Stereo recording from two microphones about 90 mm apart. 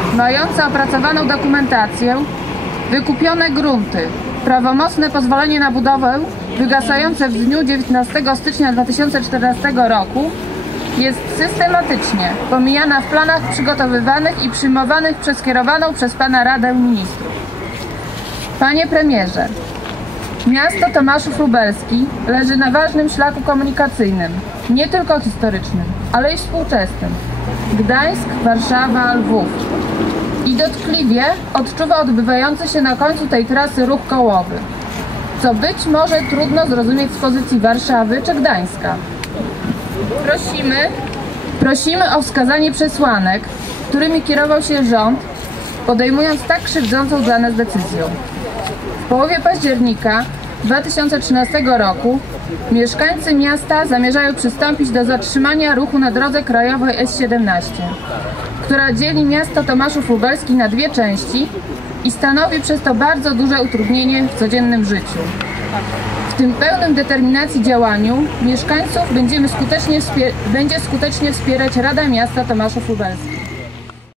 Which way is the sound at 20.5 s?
20° right (ahead or behind).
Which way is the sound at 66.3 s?
25° right (ahead or behind).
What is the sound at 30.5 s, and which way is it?
A woman's voice, 25° right (ahead or behind).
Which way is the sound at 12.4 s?
25° right (ahead or behind).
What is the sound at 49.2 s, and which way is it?
A woman's voice, 20° right (ahead or behind).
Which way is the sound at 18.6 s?
20° right (ahead or behind).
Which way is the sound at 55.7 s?
25° right (ahead or behind).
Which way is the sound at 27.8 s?
25° right (ahead or behind).